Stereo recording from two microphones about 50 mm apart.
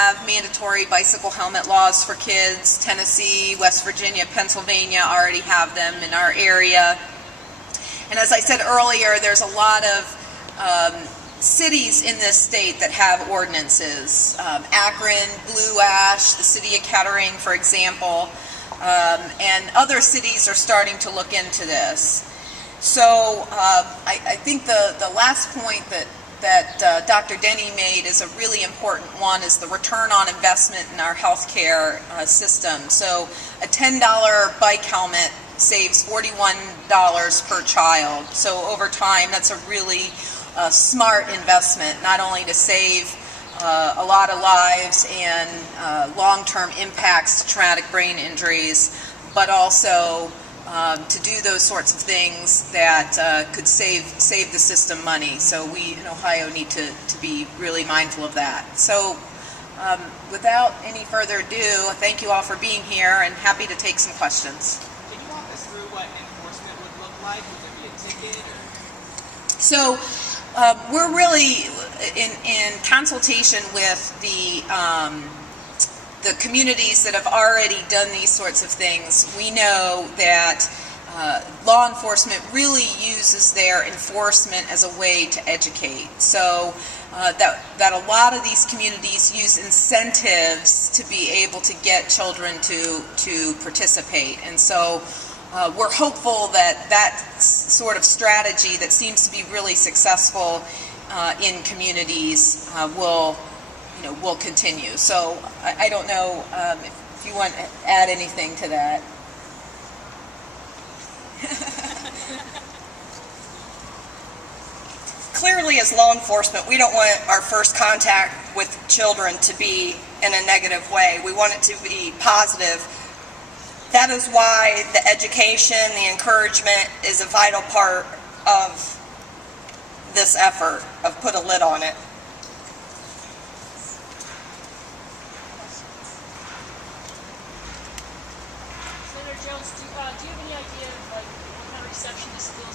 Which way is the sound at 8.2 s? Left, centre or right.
Right.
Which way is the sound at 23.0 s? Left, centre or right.
Right.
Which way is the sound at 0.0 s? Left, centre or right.
Right.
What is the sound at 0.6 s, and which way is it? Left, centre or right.
Speech, right.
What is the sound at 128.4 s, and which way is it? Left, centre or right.
A woman's voice, right.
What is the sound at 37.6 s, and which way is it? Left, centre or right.
Speech, right.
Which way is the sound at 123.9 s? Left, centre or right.
Right.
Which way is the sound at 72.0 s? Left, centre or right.
Right.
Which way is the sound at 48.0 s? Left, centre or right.
Right.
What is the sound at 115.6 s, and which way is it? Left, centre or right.
A man's voice, right.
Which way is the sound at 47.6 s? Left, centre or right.
Right.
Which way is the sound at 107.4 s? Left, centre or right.
Right.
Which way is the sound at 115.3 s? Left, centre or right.
Right.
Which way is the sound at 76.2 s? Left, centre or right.
Right.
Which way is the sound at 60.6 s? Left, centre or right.
Right.